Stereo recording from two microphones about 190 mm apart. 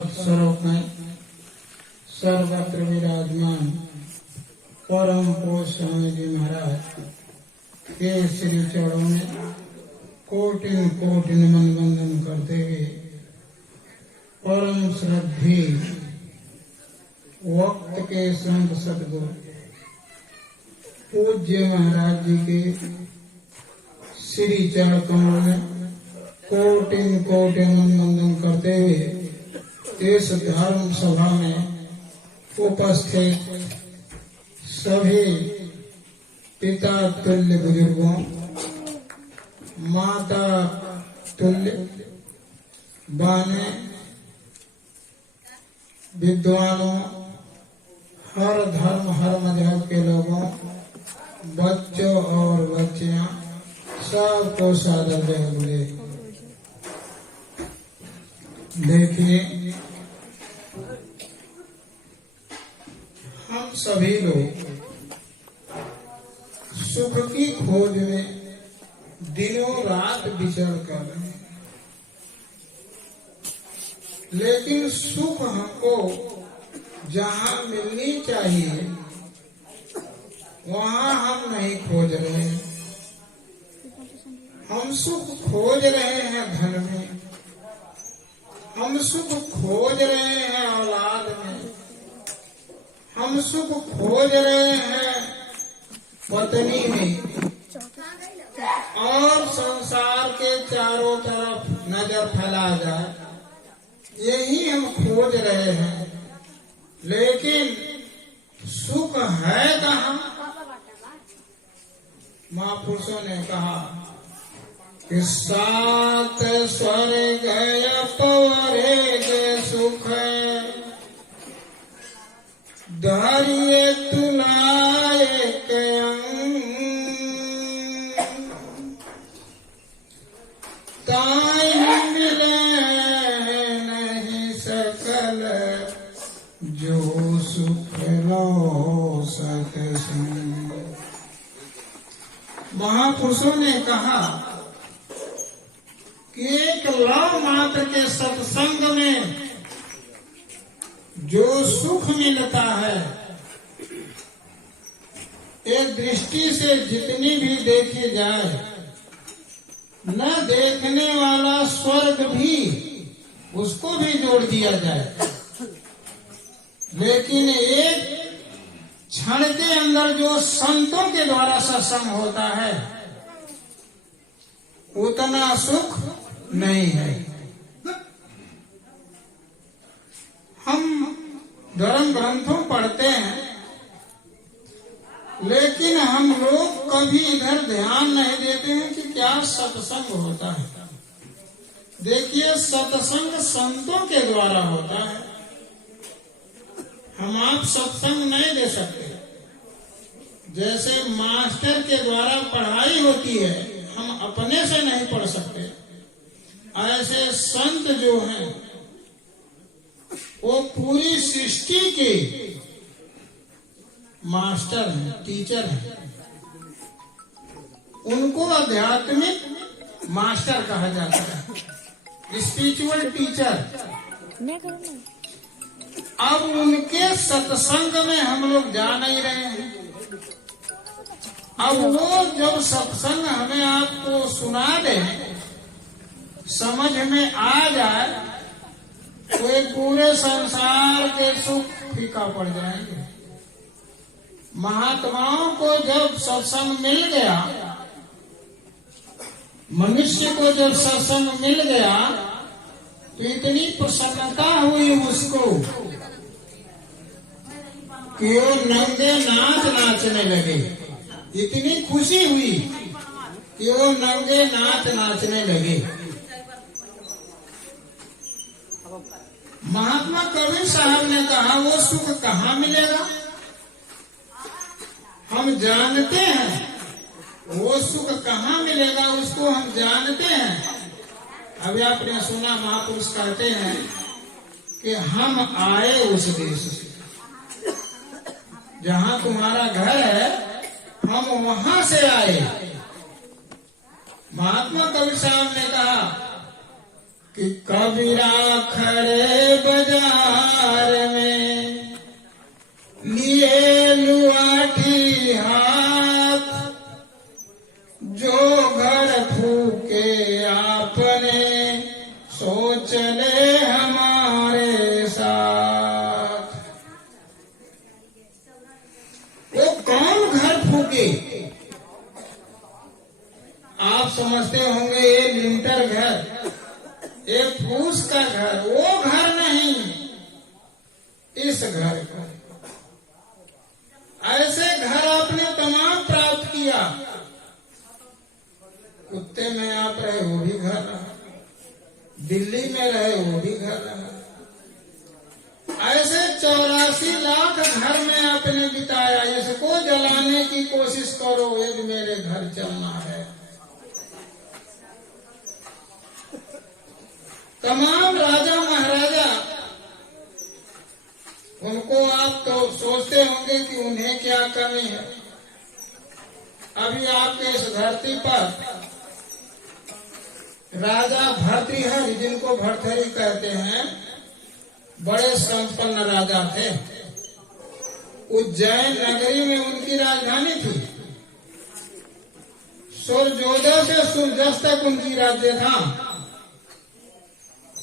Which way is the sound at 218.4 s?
15° left (ahead or behind).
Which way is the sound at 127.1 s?
Centre (ahead or behind).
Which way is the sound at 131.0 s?
60° right (ahead or behind).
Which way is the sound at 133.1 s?
80° right.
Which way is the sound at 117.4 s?
60° right (ahead or behind).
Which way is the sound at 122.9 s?
55° right (ahead or behind).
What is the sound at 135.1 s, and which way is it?
Mantra, 60° right (ahead or behind).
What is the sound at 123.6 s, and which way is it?
Music, 60° right (ahead or behind).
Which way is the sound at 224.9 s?
35° right (ahead or behind).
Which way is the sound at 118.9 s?
55° right (ahead or behind).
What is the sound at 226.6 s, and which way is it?
Speech, centre (ahead or behind).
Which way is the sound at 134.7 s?
60° right (ahead or behind).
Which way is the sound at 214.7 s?
30° left (ahead or behind).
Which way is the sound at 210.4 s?
30° left (ahead or behind).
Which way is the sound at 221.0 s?
Centre (ahead or behind).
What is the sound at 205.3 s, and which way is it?
Cough, 35° left (ahead or behind).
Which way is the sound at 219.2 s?
Centre (ahead or behind).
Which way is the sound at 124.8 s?
55° right (ahead or behind).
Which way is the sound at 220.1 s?
15° left (ahead or behind).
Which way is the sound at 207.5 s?
35° left (ahead or behind).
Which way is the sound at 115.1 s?
60° right (ahead or behind).